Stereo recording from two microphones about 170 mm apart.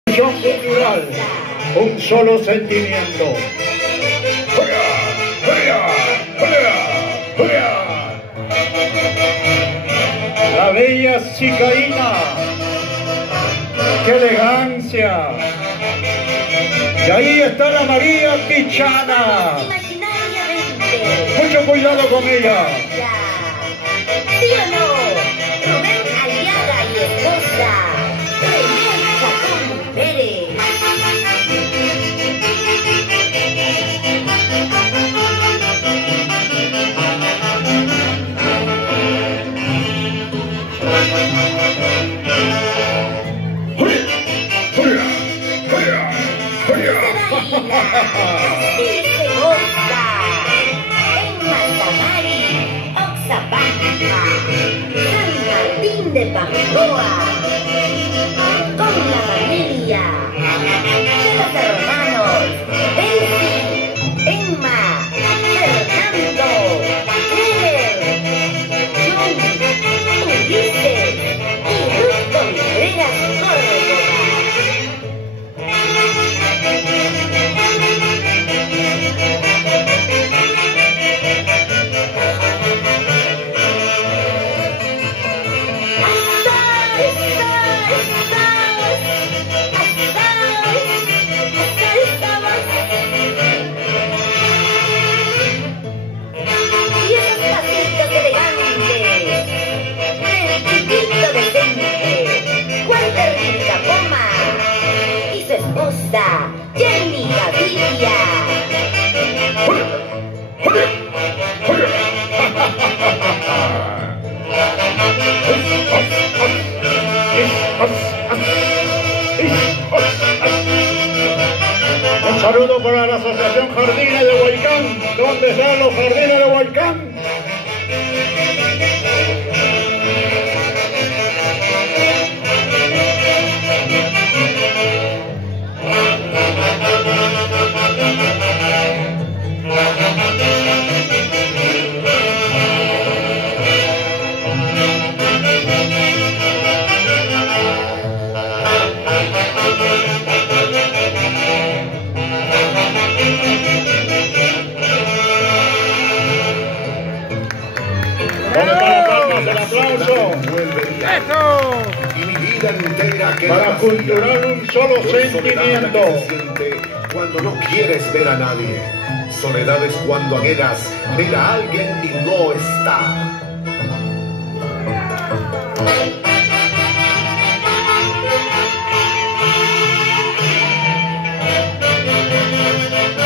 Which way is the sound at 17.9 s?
85° left.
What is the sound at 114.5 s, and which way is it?
Music, 30° left (ahead or behind).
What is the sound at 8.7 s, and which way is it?
Music, 40° left (ahead or behind).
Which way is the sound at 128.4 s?
45° left (ahead or behind).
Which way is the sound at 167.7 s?
30° left (ahead or behind).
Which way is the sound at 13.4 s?
25° left (ahead or behind).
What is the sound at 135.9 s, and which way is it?
Music, 35° left (ahead or behind).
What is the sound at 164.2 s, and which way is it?
Speech, 30° left (ahead or behind).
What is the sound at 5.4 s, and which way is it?
Music, 40° left (ahead or behind).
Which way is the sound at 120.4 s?
25° left (ahead or behind).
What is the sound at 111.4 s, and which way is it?
Music, 35° left (ahead or behind).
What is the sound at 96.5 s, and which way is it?
Music, 30° left (ahead or behind).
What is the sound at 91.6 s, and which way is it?
Music, 35° left (ahead or behind).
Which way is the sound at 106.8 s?
35° left (ahead or behind).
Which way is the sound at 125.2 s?
45° left (ahead or behind).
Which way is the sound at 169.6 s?
30° left (ahead or behind).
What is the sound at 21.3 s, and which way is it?
A man's voice, 85° left.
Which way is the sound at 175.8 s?
25° left (ahead or behind).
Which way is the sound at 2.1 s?
45° left (ahead or behind).